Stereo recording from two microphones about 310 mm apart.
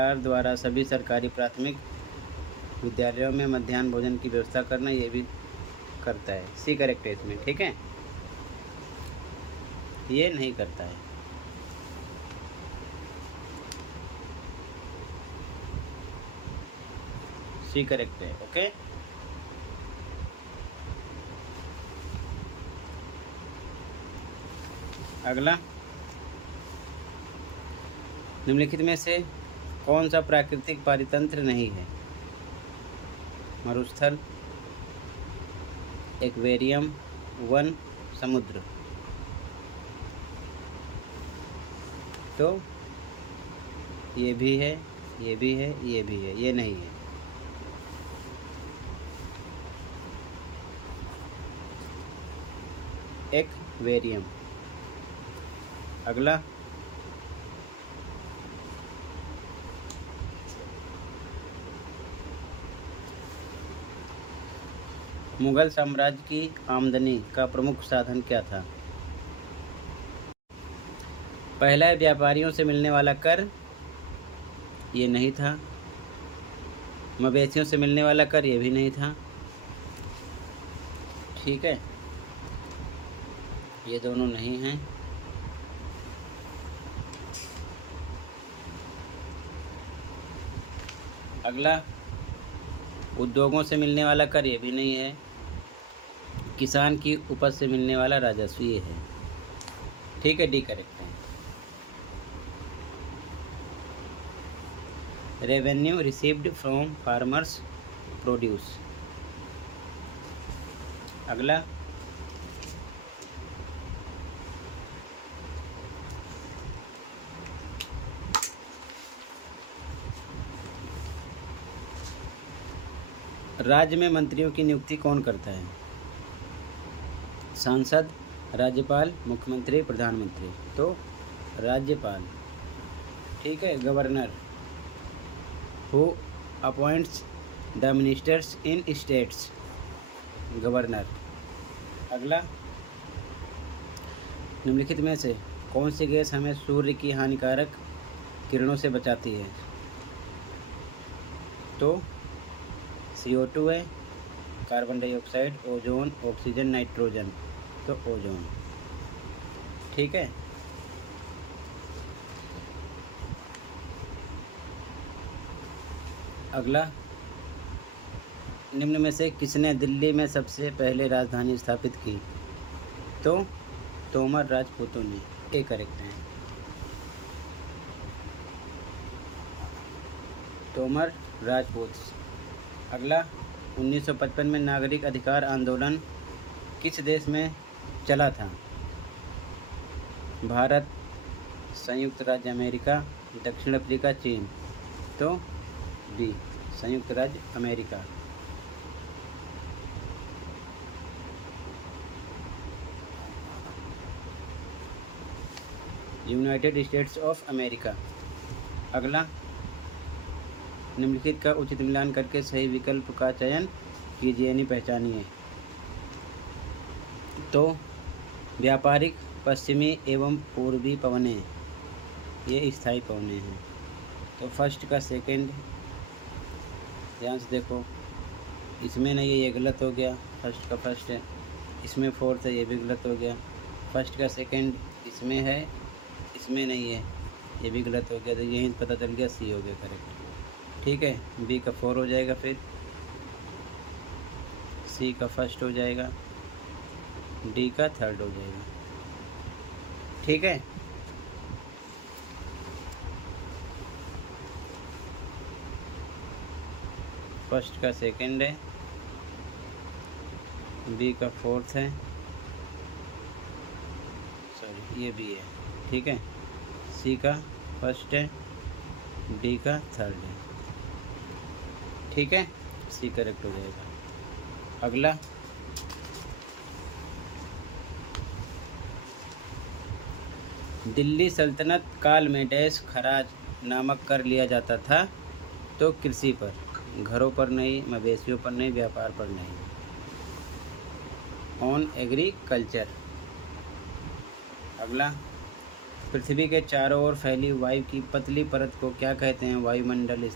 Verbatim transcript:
सरकार द्वारा सभी सरकारी प्राथमिक विद्यालयों में मध्याह्न भोजन की व्यवस्था करना, ये भी करता है। सी करेक्ट है इसमें, ठीक है, ये नहीं करता है। सी करेक्ट है। ओके, अगला, निम्नलिखित में से कौन सा प्राकृतिक पारितंत्र नहीं है? मरुस्थल, एक्वेरियम, वन, समुद्र। तो ये भी है, ये भी है, ये भी है, ये नहीं है। एक्वेरियम। अगला, मुगल साम्राज्य की आमदनी का प्रमुख साधन क्या था? पहला, व्यापारियों से मिलने वाला कर, ये नहीं था। मवेशियों से मिलने वाला कर, ये भी नहीं था। ठीक है, ये दोनों नहीं हैं। अगला, उद्योगों से मिलने वाला कर, ये भी नहीं है। किसान की उपज से मिलने वाला राजस्व, ये है। ठीक है, डी करेक्ट है। Revenue received from farmers produce. अगला, राज्य में मंत्रियों की नियुक्ति कौन करता है? सांसद, राज्यपाल, मुख्यमंत्री, प्रधानमंत्री। तो राज्यपाल। ठीक है, governor, who appoints the ministers in states, governor. अगला, निम्नलिखित में से कौन सी गैस हमें सूर्य की हानिकारक किरणों से बचाती है? तो सी ओ टू है, carbon dioxide, ozone, oxygen, nitrogen. तो ओजोन। ठीक है, अगला, निम्न में से किसने दिल्ली में सबसे पहले राजधानी स्थापित की? तो तोमर राजपूतों ने। ए करेक्ट है, तोमर राजपूत। अगला, उन्नीस सौ पचपन में नागरिक अधिकार आंदोलन किस देश में चला था? भारत, संयुक्त राज्य अमेरिका, दक्षिण अफ्रीका, चीन। तो बी, संयुक्त राज्य America. United states of America. अगला, निम्नलिखित का उचित मिलान करके सही विकल्प का चयन कीजिए, यानी पहचानिए। तो व्यापारिक पश्चिमी एवं पूर्वी पवनें, ये स्थायी पवनें हैं। तो फर्स्ट का सेकंड ध्यान से देखो, इसमें ना ये ये गलत हो गया, फर्स्ट का फर्स्ट है, इसमें फोर्थ है, ये भी गलत हो गया। फर्स्ट का सेकंड इसमें है, इसमें नहीं है, ये भी गलत हो गया। तो यही पता चल गया, सी हो गया करेक्ट। ठीक है, बी का फोर हो जाएगा, फिर सी का फर्स्ट हो जाएगा, डी का थर्ड हो जाएगा। ठीक है, फर्स्ट का सेकंड है, बी का फोर्थ है, सॉरी ये भी है। ठीक है, सी का फर्स्ट है, डी का थर्ड है। ठीक है, सी करेक्ट हो जाएगा। अगला, दिल्ली सल्तनत काल में डैश खराज नामक कर लिया जाता था? तो कृषि पर, घरों पर नहीं, मवेशियों पर नहीं, व्यापार पर नहीं। On agriculture. अगला, पृथ्वी के चारों ओर फैली वायु की पतली परत को क्या कहते हैं? वायुमंडल।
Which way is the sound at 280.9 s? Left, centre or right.
Centre.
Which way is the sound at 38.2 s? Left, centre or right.
Centre.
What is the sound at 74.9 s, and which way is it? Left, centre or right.
Speech, centre.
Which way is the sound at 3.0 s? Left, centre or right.
Centre.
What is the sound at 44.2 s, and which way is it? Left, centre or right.
Speech, centre.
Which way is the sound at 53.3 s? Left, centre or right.
Centre.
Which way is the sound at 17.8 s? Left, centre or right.
Centre.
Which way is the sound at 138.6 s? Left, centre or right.
Centre.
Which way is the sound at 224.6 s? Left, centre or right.
Centre.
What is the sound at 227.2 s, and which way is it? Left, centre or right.
Speech, centre.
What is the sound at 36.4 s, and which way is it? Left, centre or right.
Speech, centre.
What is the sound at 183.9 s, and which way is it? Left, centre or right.
Speech, centre.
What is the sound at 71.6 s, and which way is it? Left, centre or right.
Speech, centre.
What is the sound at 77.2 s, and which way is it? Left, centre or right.
Speech, centre.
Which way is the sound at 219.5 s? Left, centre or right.
Centre.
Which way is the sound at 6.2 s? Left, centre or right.
Centre.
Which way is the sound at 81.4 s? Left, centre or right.
Centre.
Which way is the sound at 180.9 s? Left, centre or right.
Centre.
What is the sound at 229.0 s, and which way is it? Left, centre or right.
Speech, centre.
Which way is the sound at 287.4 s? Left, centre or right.
Centre.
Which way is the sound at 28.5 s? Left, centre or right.
Centre.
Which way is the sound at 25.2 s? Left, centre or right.
Centre.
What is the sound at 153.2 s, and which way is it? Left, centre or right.
Speech, centre.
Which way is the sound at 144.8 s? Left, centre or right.
Centre.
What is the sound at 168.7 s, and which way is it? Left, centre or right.
Speech, centre.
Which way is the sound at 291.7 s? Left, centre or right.
Centre.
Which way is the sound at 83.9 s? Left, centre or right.
Centre.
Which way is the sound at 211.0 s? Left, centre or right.
Centre.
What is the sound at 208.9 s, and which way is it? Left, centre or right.
Speech, centre.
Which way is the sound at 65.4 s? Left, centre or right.
Centre.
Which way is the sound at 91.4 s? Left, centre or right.
Centre.